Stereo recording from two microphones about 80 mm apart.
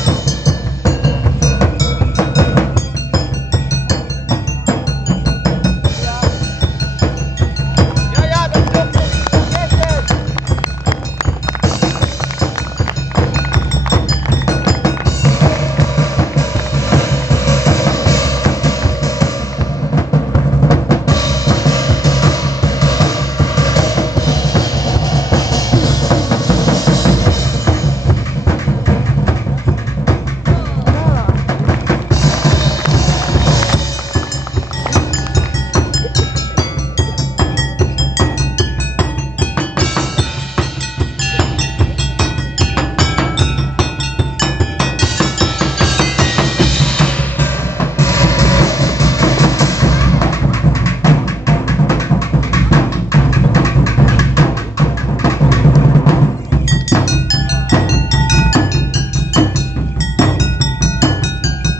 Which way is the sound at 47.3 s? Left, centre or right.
Left.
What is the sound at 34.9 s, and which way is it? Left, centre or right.
Music, left.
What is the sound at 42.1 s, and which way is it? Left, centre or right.
Music, centre.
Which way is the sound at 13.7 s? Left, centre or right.
Left.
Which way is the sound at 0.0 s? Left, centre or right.
Left.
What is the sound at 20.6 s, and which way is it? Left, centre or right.
Drum, left.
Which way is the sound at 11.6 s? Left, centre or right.
Left.